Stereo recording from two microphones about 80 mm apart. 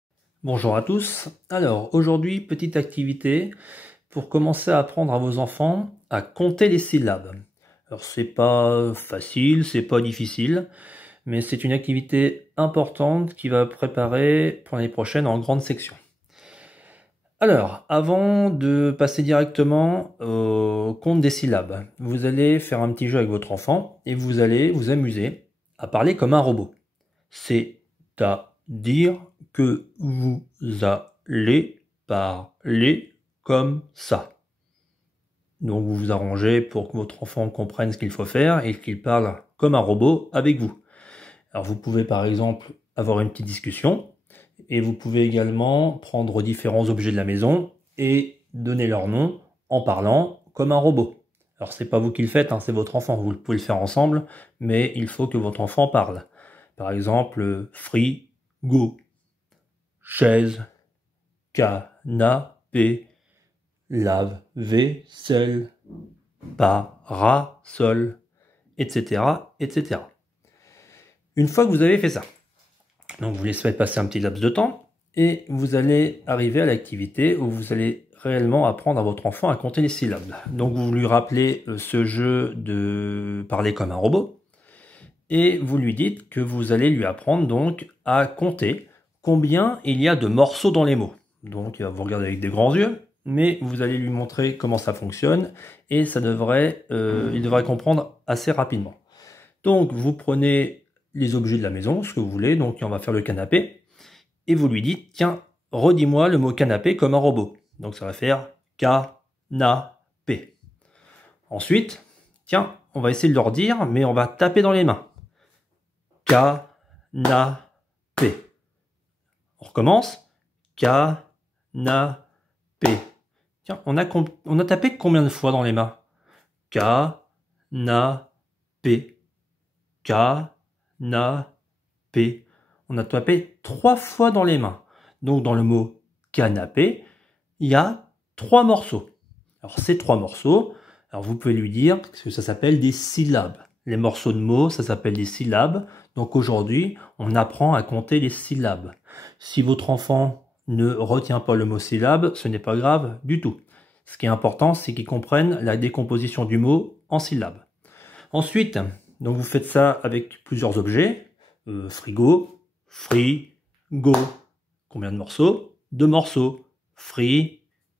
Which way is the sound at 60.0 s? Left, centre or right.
Right.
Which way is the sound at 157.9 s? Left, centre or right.
Left.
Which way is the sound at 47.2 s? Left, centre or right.
Right.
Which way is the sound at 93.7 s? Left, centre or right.
Left.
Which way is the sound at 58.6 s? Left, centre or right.
Centre.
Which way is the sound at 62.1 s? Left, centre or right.
Left.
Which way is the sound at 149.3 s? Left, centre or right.
Right.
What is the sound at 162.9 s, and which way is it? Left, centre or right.
Speech, centre.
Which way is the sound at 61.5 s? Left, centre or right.
Left.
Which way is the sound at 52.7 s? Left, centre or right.
Right.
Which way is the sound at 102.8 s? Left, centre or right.
Centre.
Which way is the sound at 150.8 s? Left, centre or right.
Left.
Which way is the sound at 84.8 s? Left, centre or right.
Centre.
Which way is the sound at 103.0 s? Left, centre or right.
Left.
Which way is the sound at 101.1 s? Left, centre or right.
Left.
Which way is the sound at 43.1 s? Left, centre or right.
Centre.